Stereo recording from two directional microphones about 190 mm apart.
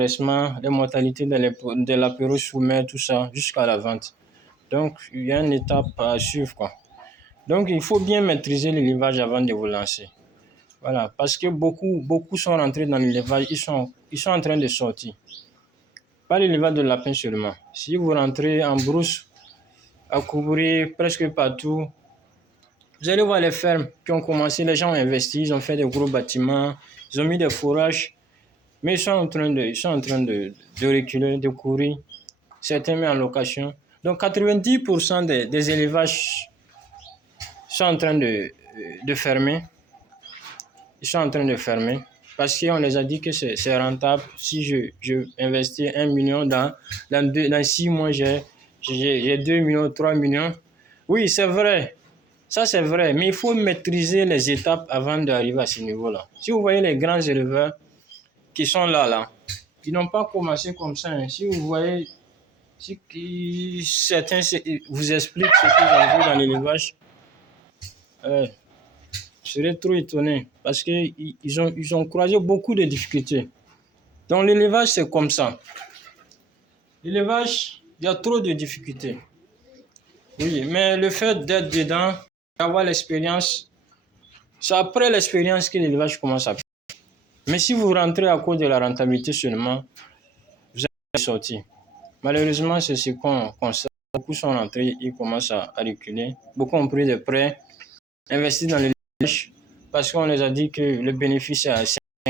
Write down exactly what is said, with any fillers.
les modalités de, les, de l'apéro soumet, tout ça, jusqu'à la vente. Donc, il y a une étape à suivre, quoi. Donc, il faut bien maîtriser l'élevage avant de vous lancer. Voilà, parce que beaucoup, beaucoup sont rentrés dans l'élevage, ils sont, ils sont en train de sortir. Pas l'élevage de lapins seulement. Si vous rentrez en brousse, à couvrir presque partout, vous allez voir les fermes qui ont commencé, les gens ont investi, ils ont fait des gros bâtiments, ils ont mis des fourrages, mais ils sont en train de, ils sont en train de, de reculer, de courir. Certains mis en location. Donc quatre-vingt-dix pour cent des, des élevages sont en train de, de fermer. Ils sont en train de fermer parce qu'on les a dit que c'est, c'est rentable. Si je, je investis un million dans, dans, deux, dans six mois, j'ai, j'ai, j'ai deux millions, trois millions. Oui, c'est vrai. Ça, c'est vrai. Mais il faut maîtriser les étapes avant d'arriver à ce niveau-là. Si vous voyez les grands éleveurs qui sont là, là, ils n'ont pas commencé comme ça. Hein. Si vous voyez, si qui, certains vous expliquent ce qu'ils ont vu dans l'élevage, euh, je serais trop étonné parce qu'ils ils ont, ils ont croisé beaucoup de difficultés. Donc l'élevage, c'est comme ça. L'élevage, il y a trop de difficultés. Oui, mais le fait d'être dedans, d'avoir l'expérience, c'est après l'expérience que l'élevage commence à faire. Mais si vous rentrez à cause de la rentabilité seulement, vous allez sortir. Malheureusement, c'est ce qu'on constate. Beaucoup sont rentrés, ils commencent à, à reculer. Beaucoup ont pris des prêts, investi dans l'élevage, parce qu'on les a dit que le bénéfice est à cinq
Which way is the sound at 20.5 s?
15° left (ahead or behind).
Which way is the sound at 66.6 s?
15° left (ahead or behind).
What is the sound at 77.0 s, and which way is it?
A man's voice, centre (ahead or behind).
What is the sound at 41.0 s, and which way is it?
Speech, 15° left (ahead or behind).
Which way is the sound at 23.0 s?
10° left (ahead or behind).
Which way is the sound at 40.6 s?
15° left (ahead or behind).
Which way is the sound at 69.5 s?
5° left (ahead or behind).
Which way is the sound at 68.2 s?
15° left (ahead or behind).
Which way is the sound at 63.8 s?
10° left (ahead or behind).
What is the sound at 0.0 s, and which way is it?
Speech, 15° left (ahead or behind).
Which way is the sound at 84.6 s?
5° left (ahead or behind).